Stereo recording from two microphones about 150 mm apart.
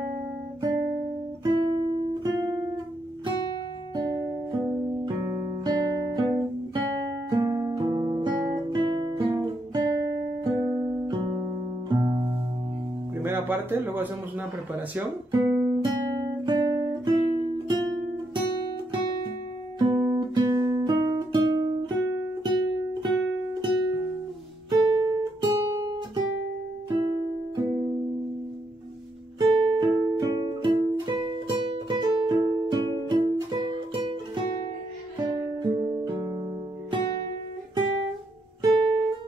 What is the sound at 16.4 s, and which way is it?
Music, 30° right (ahead or behind).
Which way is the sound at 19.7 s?
30° right (ahead or behind).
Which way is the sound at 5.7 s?
25° right (ahead or behind).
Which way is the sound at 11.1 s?
30° right (ahead or behind).